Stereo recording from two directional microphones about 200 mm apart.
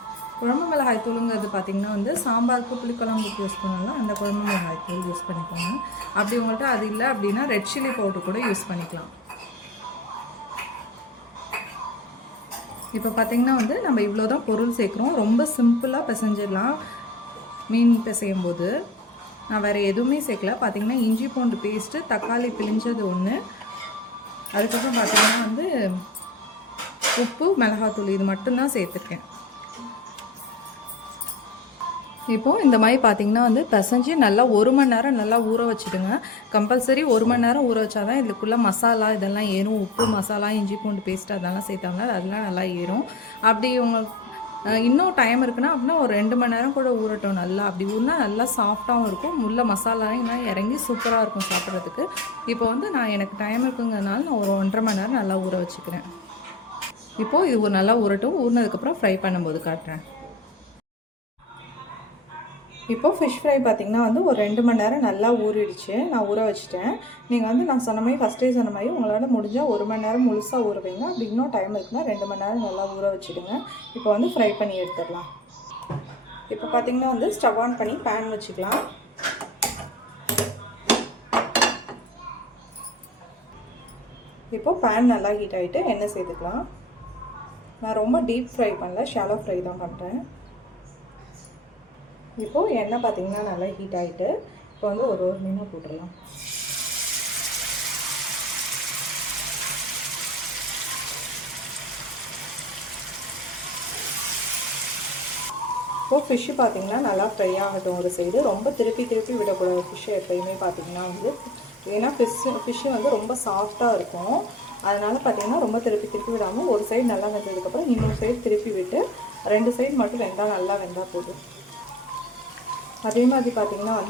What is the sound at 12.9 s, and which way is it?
A woman's voice, 50° left (ahead or behind).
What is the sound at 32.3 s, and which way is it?
A woman's voice, 45° left (ahead or behind).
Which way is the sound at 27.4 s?
50° left (ahead or behind).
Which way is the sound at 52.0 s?
50° left (ahead or behind).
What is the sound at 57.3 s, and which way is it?
A woman's voice, 50° left (ahead or behind).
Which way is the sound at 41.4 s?
50° left (ahead or behind).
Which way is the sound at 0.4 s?
50° left (ahead or behind).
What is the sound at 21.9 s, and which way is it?
A woman's voice, 50° left (ahead or behind).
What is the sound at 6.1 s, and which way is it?
A woman's voice, 55° left (ahead or behind).